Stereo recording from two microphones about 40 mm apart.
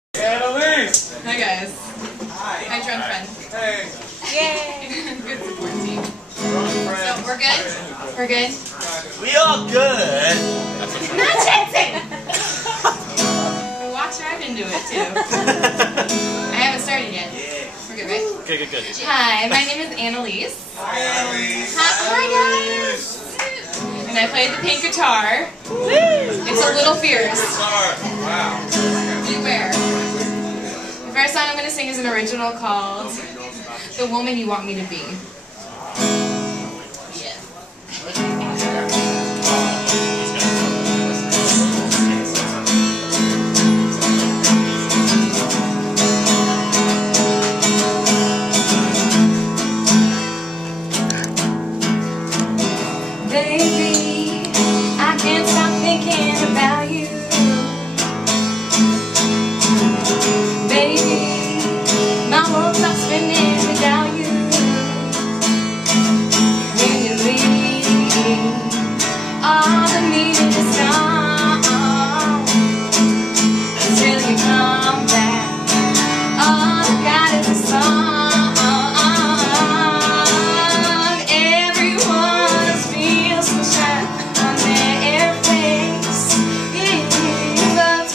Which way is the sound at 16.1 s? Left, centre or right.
Centre.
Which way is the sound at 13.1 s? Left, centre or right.
Centre.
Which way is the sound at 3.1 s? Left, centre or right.
Centre.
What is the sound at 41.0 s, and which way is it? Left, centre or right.
Music, centre.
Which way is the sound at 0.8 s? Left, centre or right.
Centre.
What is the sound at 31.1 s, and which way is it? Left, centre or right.
A woman's voice, centre.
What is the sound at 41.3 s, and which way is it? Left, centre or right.
Music, centre.